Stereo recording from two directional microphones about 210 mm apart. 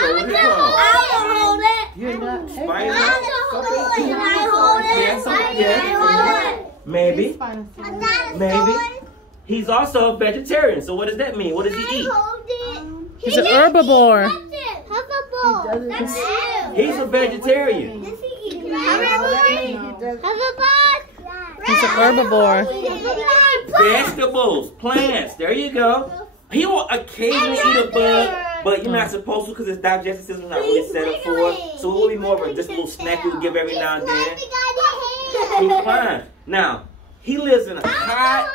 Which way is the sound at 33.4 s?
10° left (ahead or behind).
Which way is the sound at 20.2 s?
30° right (ahead or behind).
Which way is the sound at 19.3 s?
40° right (ahead or behind).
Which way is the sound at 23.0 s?
30° right (ahead or behind).